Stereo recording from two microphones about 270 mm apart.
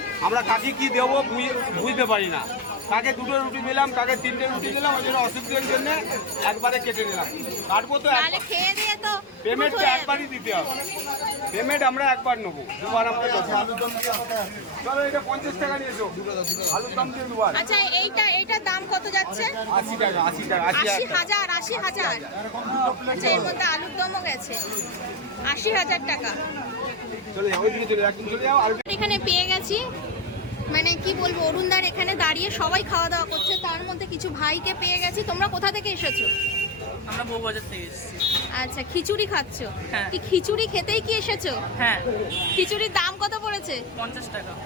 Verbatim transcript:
আমরা কাকে কি দেবো বুঝতে পারি না। কাকে দুটো রুটি দিলাম, কাকে তিনটে রুটি দিলাম, ওই জন্য অসুবিধার জন্য একবারে কেটে নিলাম। কাটবো তো পেমেন্ট তো একবারই দিতে হবে। পেমেন্ট আমরা একবার নেবো, দুবার আমরা চলো এটা পঞ্চাশ টাকা নিয়েছো আলুর দাম দিয়ে দুবার। আচ্ছা এইটা এইটার দাম কত যাচ্ছে? আশি টাকা। আশি টাকা আশি হাজার আশি হাজার আচ্ছা এর মধ্যে আলুর দমও গেছে আশি হাজার টাকা। চলে যাও ওইদিকে চলে যাও, চলে যাও। এখানে পেয়ে গেছি, মানে কি বলবো, অরুণদার এখানে দাঁড়িয়ে সবাই খাওয়া দাওয়া করছে, তার মধ্যে কিছু ভাইকে পেয়ে গেছি। তোমরা কোথা থেকে এসেছো? আমরা বউবাজার থেকে এসেছি। আচ্ছা খিচুড়ি খাচ্ছো? কি খিচুড়ি খেতেই কি এসেছো? হ্যাঁ। খিচুড়ির দাম কত পড়েছে? পঞ্চাশ টাকা।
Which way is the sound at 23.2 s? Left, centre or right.
Centre.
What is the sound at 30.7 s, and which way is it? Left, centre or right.
A woman's voice, centre.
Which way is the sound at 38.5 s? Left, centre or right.
Centre.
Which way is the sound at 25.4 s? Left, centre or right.
Centre.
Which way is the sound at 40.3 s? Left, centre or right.
Left.